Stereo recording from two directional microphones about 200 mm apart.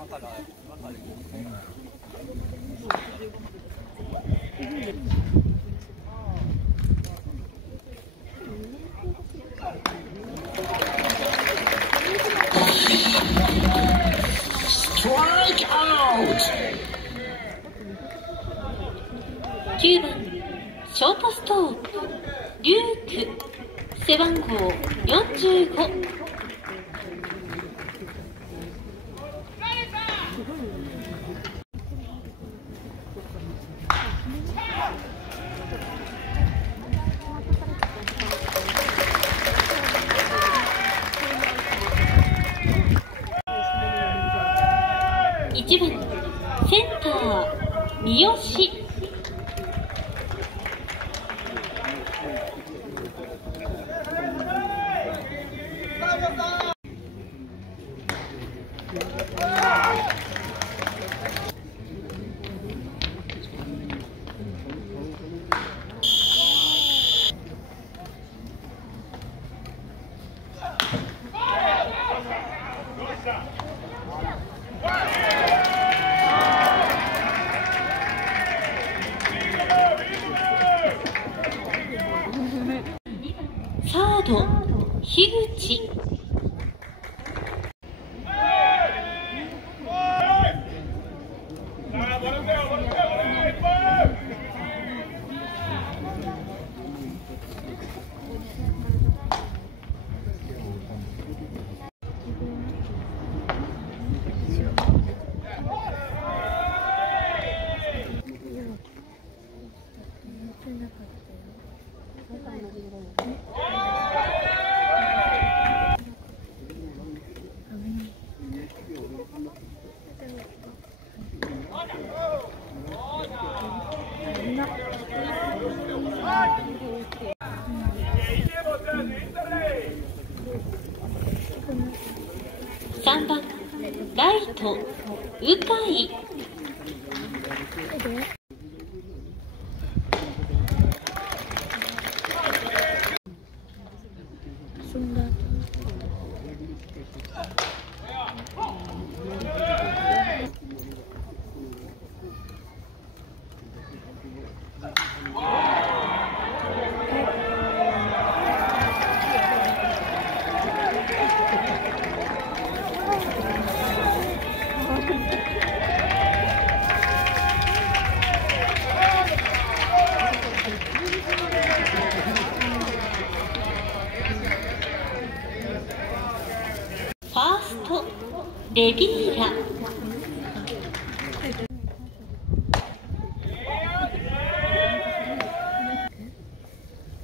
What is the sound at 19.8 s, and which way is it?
Chatter, 25° left (ahead or behind).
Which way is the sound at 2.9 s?
10° left (ahead or behind).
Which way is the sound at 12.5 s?
30° left (ahead or behind).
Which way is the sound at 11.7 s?
25° right (ahead or behind).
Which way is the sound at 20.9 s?
25° left (ahead or behind).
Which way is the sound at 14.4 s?
30° left (ahead or behind).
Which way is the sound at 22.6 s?
30° left (ahead or behind).